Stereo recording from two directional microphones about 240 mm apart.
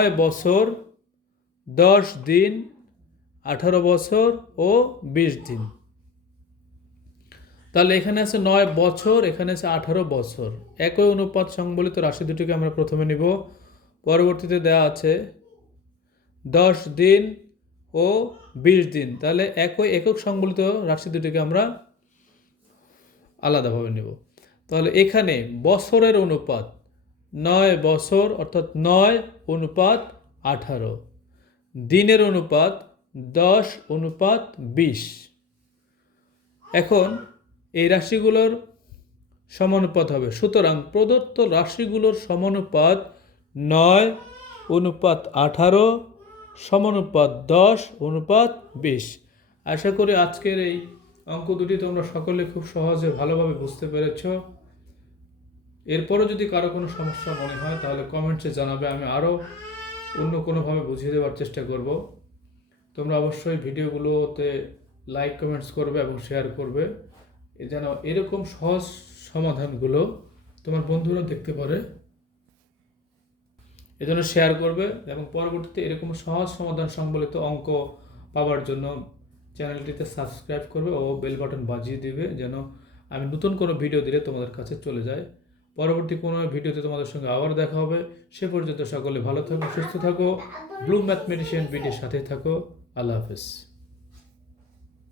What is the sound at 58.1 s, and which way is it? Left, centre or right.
Speech, left.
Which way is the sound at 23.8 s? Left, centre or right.
Left.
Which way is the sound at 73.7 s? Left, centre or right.
Left.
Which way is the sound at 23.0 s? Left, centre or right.
Left.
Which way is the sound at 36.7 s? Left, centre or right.
Left.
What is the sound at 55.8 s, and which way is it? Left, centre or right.
Speech, left.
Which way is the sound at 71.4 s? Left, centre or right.
Left.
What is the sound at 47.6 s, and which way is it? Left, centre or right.
Speech, left.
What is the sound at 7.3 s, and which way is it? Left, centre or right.
Speech, left.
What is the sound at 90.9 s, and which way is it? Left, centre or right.
Speech, left.